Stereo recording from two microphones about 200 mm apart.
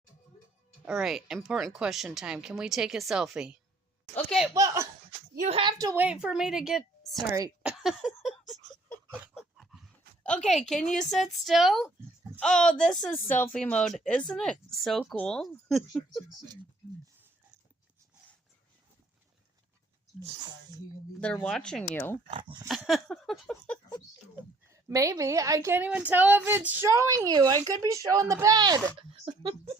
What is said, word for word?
Alright, important question time. Can we take a selfie? Okay, well, you have to wait for me to get... Sorry. Okay, can you sit still? Oh, this is selfie mode. Isn't it so cool? They're watching you. Maybe. I can't even tell if it's showing you. I could be showing the bed.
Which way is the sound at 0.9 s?
Centre (ahead or behind).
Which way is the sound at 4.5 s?
15° right (ahead or behind).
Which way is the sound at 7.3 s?
15° right (ahead or behind).